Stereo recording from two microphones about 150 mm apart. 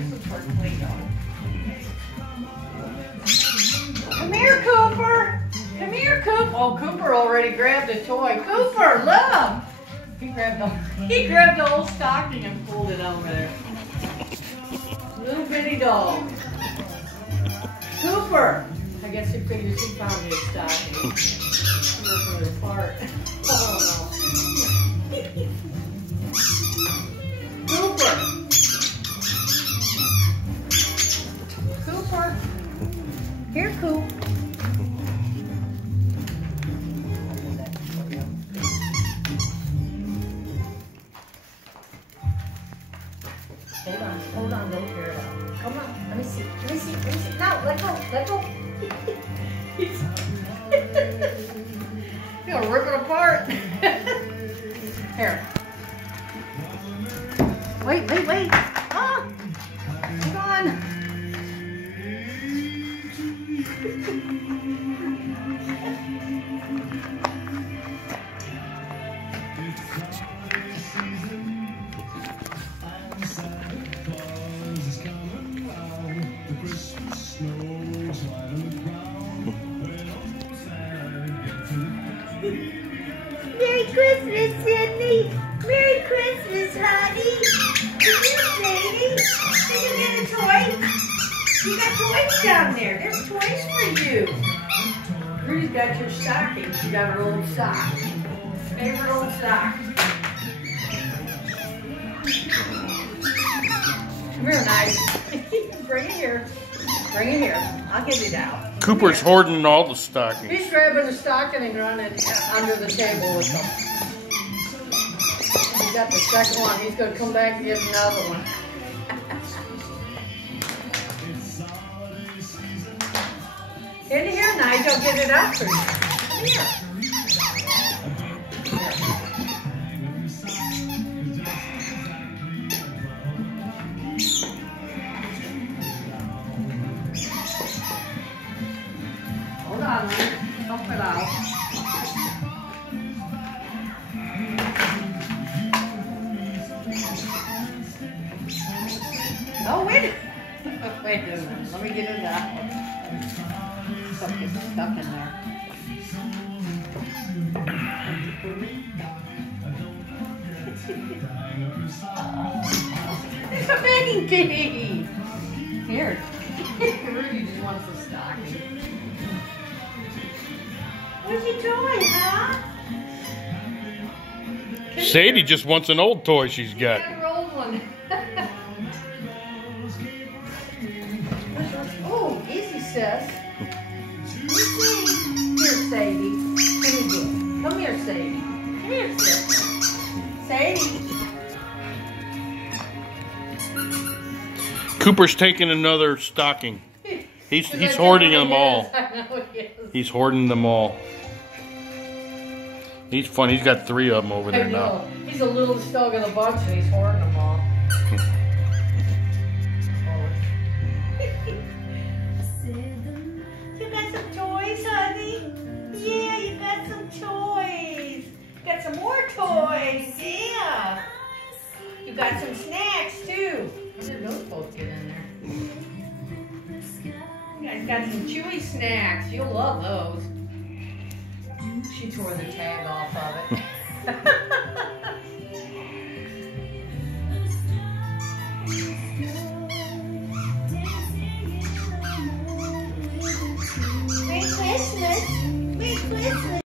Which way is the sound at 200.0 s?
5° right (ahead or behind).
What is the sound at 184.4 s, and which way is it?
Dog, 50° left (ahead or behind).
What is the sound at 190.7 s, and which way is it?
A child's voice, 50° left (ahead or behind).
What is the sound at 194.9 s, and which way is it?
A man's voice, centre (ahead or behind).